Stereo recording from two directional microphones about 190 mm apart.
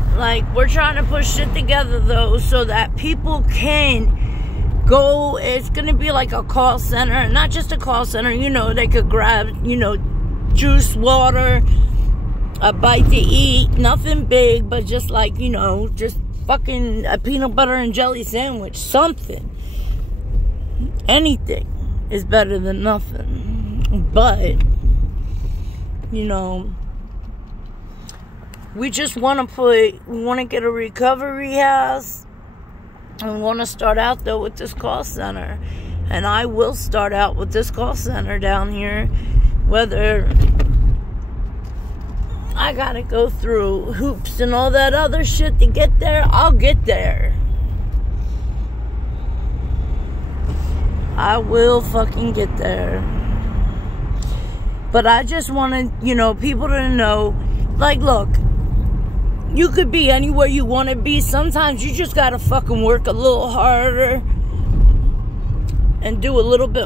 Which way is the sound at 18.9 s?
25° right (ahead or behind).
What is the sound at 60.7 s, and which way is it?
Speech, 35° right (ahead or behind).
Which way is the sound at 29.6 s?
10° left (ahead or behind).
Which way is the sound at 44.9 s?
10° right (ahead or behind).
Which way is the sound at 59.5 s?
20° right (ahead or behind).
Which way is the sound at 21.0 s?
30° right (ahead or behind).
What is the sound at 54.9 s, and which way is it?
Speech, 15° right (ahead or behind).